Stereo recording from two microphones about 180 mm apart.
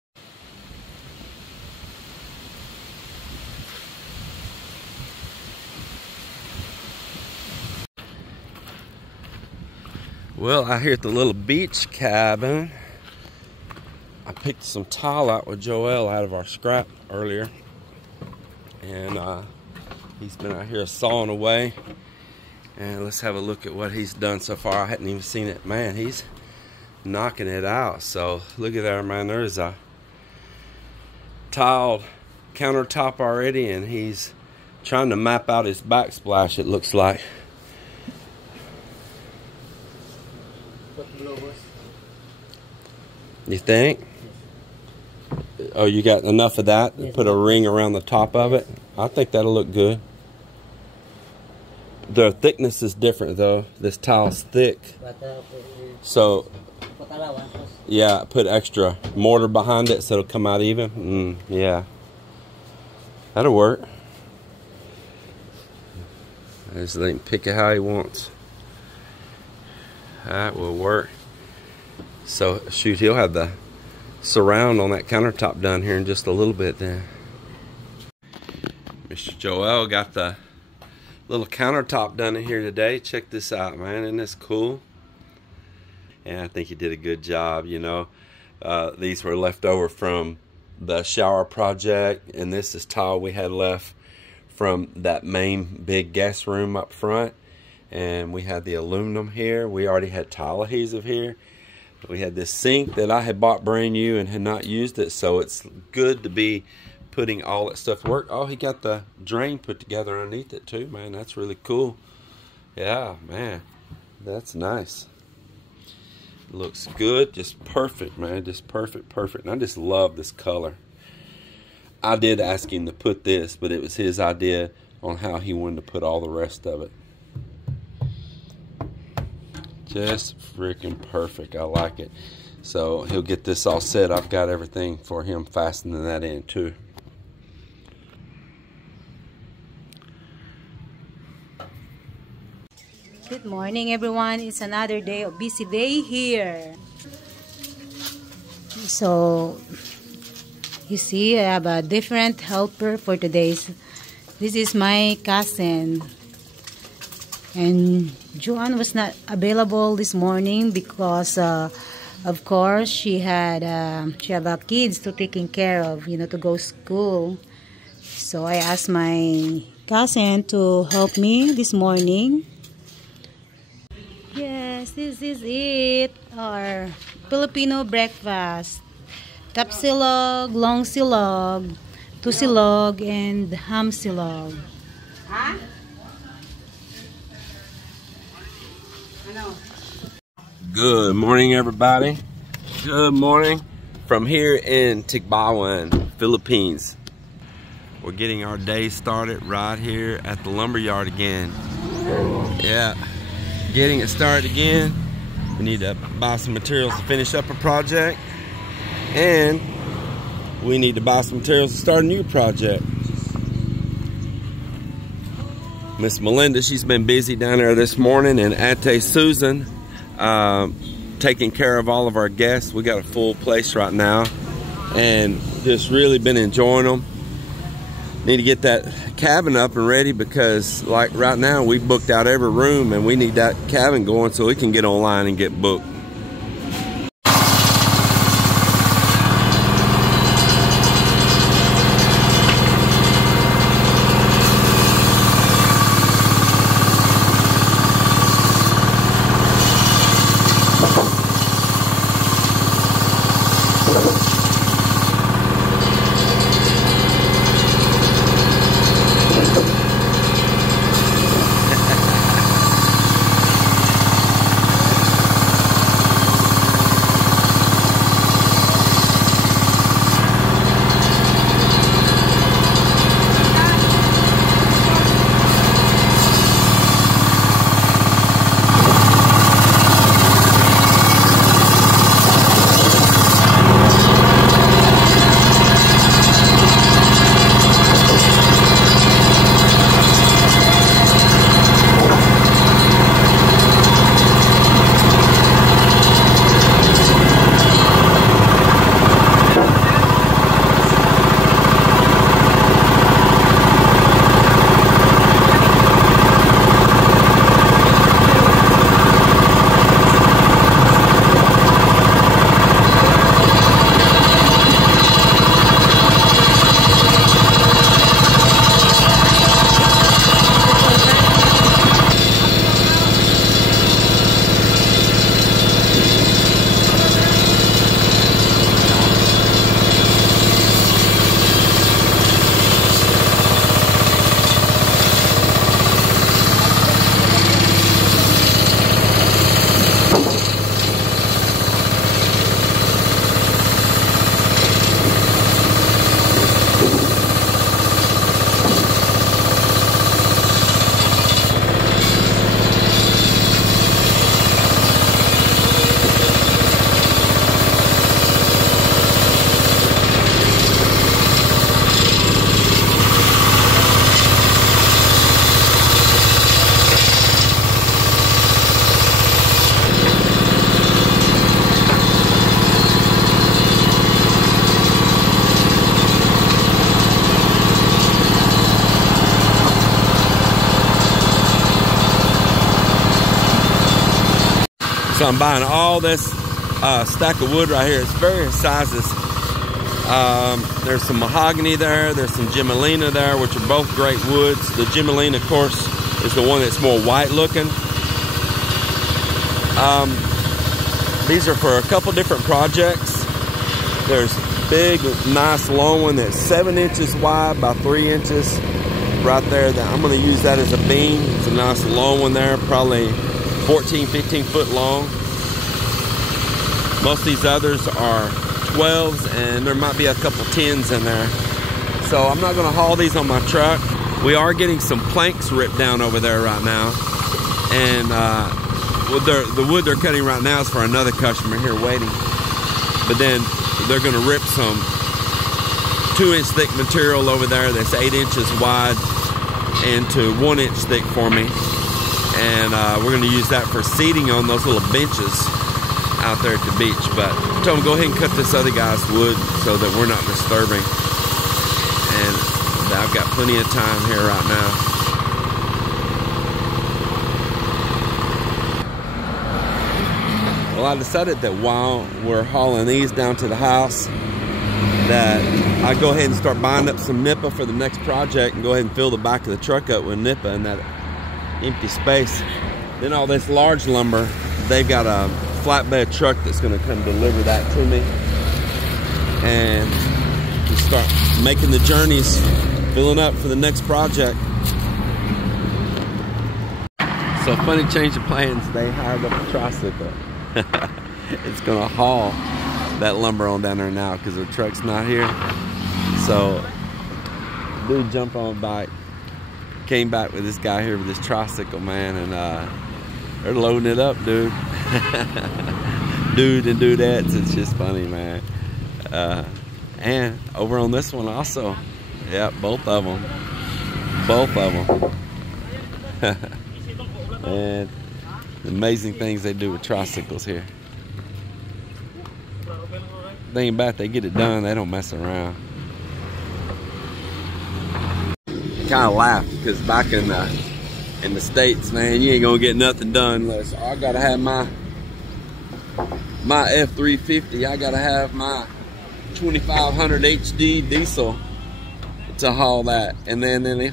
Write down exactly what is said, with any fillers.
Well, out here at the little beach cabin, I picked some tile out with Joel out of our scrap earlier, and uh, he's been out here sawing away. And let's have a look at what he's done so far. I hadn't even seen it. Man, he's knocking it out. So look at there, man. There's a tiled countertop already, and he's trying to map out his backsplash, it looks like. You think? Oh, you got enough of that to put a ring around the top of it? I think that'll look good. The thickness is different though. This tile's thick. So, yeah, put extra mortar behind it so it'll come out even. Mm, yeah. That'll work. Just let him pick it how he wants. That will work. So, shoot, he'll have the surround on that countertop done here in just a little bit then. Mister Joel got the little countertop done in here today. Check this out, man. Isn't this cool? And I think he did a good job, you know. Uh, these were left over from the shower project, and this is tile we had left from that main big guest room up front. And we had the aluminum here. We already had tile adhesive here. We had this sink that I had bought brand new and had not used it, so it's good to be putting all that stuff to work. Oh, he got the drain put together underneath it too, man. That's really cool. Yeah, man, that's nice. Looks good, just perfect, man. Just perfect, perfect. And I just love this color. I did ask him to put this, but it was his idea on how he wanted to put all the rest of it. Just freaking perfect. I like it. So he'll get this all set. I've got everything for him fastening that in too. Good morning, everyone. It's another day of busy day here. So you see, I have a different helper for today's. This is my cousin. And Joanne was not available this morning because, uh, of course, she had uh, she have uh, kids to taking care of, you know, to go to school. So I asked my cousin to help me this morning. Yes, this is it, our Filipino breakfast. Tapsilog, long silog, tusilog, and ham silog. Huh? Good morning, everybody. Good morning from here in Tigbawan, Philippines. We're getting our day started right here at the lumber yard again. Yeah, getting it started again. We need to buy some materials to finish up a project, and we need to buy some materials to start a new project. Miss Melinda, she's been busy down there this morning, and Ate Susan uh, taking care of all of our guests. We got a full place right now, and just really been enjoying them. Need to get that cabin up and ready because, like right now, we booked out every room, and we need that cabin going so we can get online and get booked. So I'm buying all this uh, stack of wood right here. It's various sizes. Um, there's some mahogany there. There's some Gymnolina there, which are both great woods. The Gymnolina, of course, is the one that's more white looking. Um, these are for a couple different projects. There's big, nice, long one that's seven inches wide by three inches right there. That I'm going to use that as a beam. It's a nice long one there, probably fourteen, fifteen foot long. Most of these others are twelves, and there might be a couple tens in there. So I'm not going to haul these on my truck. We are getting some planks ripped down over there right now, and uh, the wood they're cutting right now is for another customer here waiting. But then they're going to rip some two inch thick material over there that's eight inches wide into one inch thick for me. And uh, we're going to use that for seating on those little benches out there at the beach. But I told them go ahead and cut this other guy's wood so that we're not disturbing. And I've got plenty of time here right now. Well, I decided that while we're hauling these down to the house, that I go ahead and start buying up some Nipa for the next project and go ahead and fill the back of the truck up with Nipa and that empty space. Then all this large lumber, they've got a flatbed truck that's going to come deliver that to me, and we start making the journeys, filling up for the next project. So funny change of plans. They hired up a tricycle. It's going to haul that lumber on down there now because the truck's not here. So dude jumped on a bike, came back with this guy here with this tricycle, man, and uh, they're loading it up, dude. Dude and dudettes, it's just funny, man. Uh, and over on this one also, yeah, both of them, both of them. And the amazing things they do with tricycles here. Thing about it, they get it done, they don't mess around. Kind of laugh because back in the in the States, man, you ain't gonna get nothing done unless I gotta have my my F three fifty. I gotta have my twenty-five hundred H D diesel to haul that, and then then they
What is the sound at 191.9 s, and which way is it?
Speech, 15° right (ahead or behind).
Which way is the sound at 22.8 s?
15° right (ahead or behind).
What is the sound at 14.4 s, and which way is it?
Speech, 20° right (ahead or behind).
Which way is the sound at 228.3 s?
30° right (ahead or behind).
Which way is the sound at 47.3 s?
25° right (ahead or behind).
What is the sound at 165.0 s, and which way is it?
Speech, 5° right (ahead or behind).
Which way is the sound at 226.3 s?
25° right (ahead or behind).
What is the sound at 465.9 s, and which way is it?
Speech, 10° right (ahead or behind).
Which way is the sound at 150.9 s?
5° left (ahead or behind).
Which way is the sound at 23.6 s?
10° right (ahead or behind).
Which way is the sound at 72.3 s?
25° right (ahead or behind).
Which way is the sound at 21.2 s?
25° right (ahead or behind).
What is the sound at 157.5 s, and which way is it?
Speech, 5° left (ahead or behind).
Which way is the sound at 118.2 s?
10° right (ahead or behind).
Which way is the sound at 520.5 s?
5° right (ahead or behind).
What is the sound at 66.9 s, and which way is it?
Speech, 20° right (ahead or behind).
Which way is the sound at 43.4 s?
15° right (ahead or behind).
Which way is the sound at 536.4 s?
20° right (ahead or behind).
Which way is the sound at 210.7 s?
40° right (ahead or behind).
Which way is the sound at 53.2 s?
55° right (ahead or behind).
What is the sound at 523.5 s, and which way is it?
Speech, 5° right (ahead or behind).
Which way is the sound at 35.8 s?
15° left (ahead or behind).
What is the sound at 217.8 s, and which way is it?
Speech, centre (ahead or behind).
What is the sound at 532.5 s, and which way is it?
Speech, 5° right (ahead or behind).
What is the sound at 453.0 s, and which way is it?
Speech, 10° left (ahead or behind).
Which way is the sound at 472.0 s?
20° right (ahead or behind).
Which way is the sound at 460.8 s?
5° right (ahead or behind).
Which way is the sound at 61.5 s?
10° right (ahead or behind).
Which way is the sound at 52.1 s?
10° right (ahead or behind).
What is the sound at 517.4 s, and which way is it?
Speech, 5° right (ahead or behind).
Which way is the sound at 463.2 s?
10° right (ahead or behind).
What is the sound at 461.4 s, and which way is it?
Speech, 20° right (ahead or behind).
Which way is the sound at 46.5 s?
20° right (ahead or behind).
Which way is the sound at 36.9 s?
5° right (ahead or behind).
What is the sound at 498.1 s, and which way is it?
Speech, 15° left (ahead or behind).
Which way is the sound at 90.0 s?
Centre (ahead or behind).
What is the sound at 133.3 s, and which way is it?
Speech, centre (ahead or behind).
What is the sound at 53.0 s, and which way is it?
Speech, 35° right (ahead or behind).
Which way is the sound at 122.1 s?
20° right (ahead or behind).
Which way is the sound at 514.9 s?
45° left (ahead or behind).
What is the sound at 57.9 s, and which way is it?
Speech, 30° right (ahead or behind).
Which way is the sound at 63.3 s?
5° right (ahead or behind).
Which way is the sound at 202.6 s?
20° right (ahead or behind).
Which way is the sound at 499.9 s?
5° right (ahead or behind).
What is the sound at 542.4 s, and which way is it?
Speech, 25° right (ahead or behind).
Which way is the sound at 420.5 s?
5° right (ahead or behind).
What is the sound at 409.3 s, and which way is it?
Speech, 15° right (ahead or behind).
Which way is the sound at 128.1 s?
50° right (ahead or behind).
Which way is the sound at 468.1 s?
30° right (ahead or behind).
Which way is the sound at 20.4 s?
35° right (ahead or behind).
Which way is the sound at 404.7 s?
10° right (ahead or behind).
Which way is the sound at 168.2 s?
15° left (ahead or behind).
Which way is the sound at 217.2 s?
15° left (ahead or behind).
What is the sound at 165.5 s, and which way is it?
Speech, centre (ahead or behind).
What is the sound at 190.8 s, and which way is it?
Speech, 5° right (ahead or behind).